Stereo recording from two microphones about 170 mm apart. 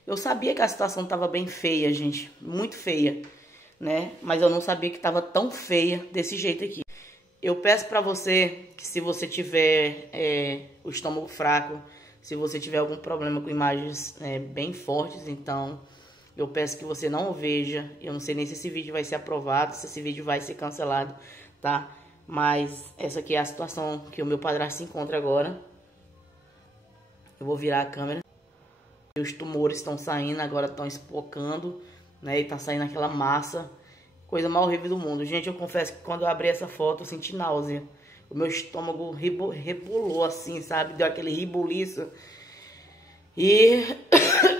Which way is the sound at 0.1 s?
20° left (ahead or behind).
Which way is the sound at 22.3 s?
10° left (ahead or behind).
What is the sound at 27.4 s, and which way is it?
A man's voice, 15° left (ahead or behind).